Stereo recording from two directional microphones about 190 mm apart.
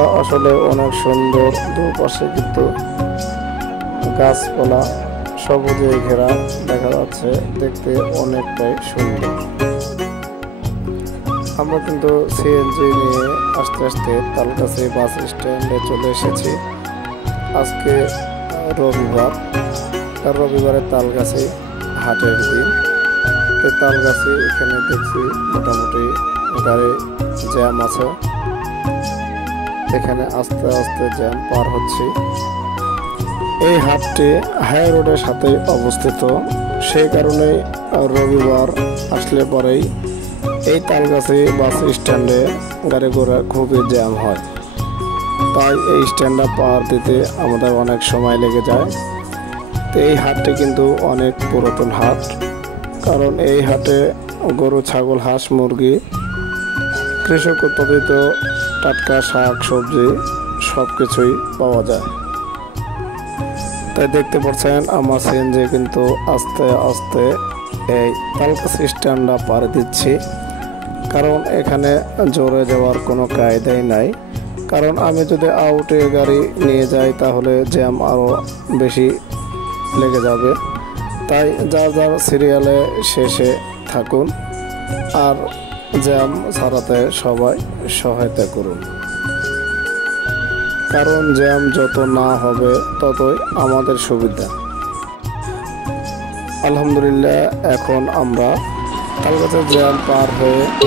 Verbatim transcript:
আসলে অনেক সুন্দর, দুপাশে কিন্তু গাছপালা সবুজে ঘেরা দেখা যাচ্ছে, দেখতে অনেকটাই সুন্দর। আমরা কিন্তু সিএনজি নিয়ে আস্তে আস্তে তালগাছি বাস স্ট্যান্ডে চলে এসেছি। আজকে রবিবার, রবিবারে তালগাছি হাটের দিন। তালগাছি এখানে দেখছি মোটামুটি গাড়ি জ্যাম আছে, এখানে আস্তে আস্তে জ্যাম পার হচ্ছি। এই হাটটি হাই রোডের সাথেই অবস্থিত, সেই কারণে রবিবার আসলে পরেই এই তালগাছি বাস স্ট্যান্ডে গাড়ি ঘোড়া খুবই জ্যাম হয়, তাই এই স্ট্যান্ডটা পার দিতে আমাদের অনেক সময় লেগে যায়। তো এই হাটটি কিন্তু অনেক পুরাতন হাট, কারণ এই হাটে গরু, ছাগল, হাঁস, মুরগি, কৃষক উৎপাদিত টাটকা শাক সবজি সব কিছুই পাওয়া যায়। তাই দেখতে পাচ্ছেন আমার সিএনজি কিন্তু আস্তে আস্তে এই তালগাছি স্ট্যান্ডটা পার দিচ্ছি, কারণ এখানে জোরে যাওয়ার কোনো কায়দাই নাই। কারণ আমি যদি আউটে গাড়ি নিয়ে যাই তাহলে জ্যাম আরও বেশি লেগে যাবে। তাই যার যার সিরিয়ালে শেষে থাকুন আর জ্যাম ছাড়াতে সবাই সহায়তা করুন, কারণ জ্যাম যত না হবে ততই আমাদের সুবিধা। আলহামদুলিল্লাহ এখন আমরা তালগাছি জ্যাম পার হয়ে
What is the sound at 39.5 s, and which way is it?
Speech, 55° right (ahead or behind).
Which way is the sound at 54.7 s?
50° right (ahead or behind).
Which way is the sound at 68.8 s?
55° right (ahead or behind).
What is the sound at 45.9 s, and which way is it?
Speech, 60° right (ahead or behind).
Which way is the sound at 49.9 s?
55° right (ahead or behind).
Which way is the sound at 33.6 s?
50° right (ahead or behind).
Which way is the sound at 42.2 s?
Centre (ahead or behind).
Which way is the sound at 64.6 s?
55° right (ahead or behind).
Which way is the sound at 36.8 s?
55° right (ahead or behind).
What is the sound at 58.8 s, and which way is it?
Speech, 55° right (ahead or behind).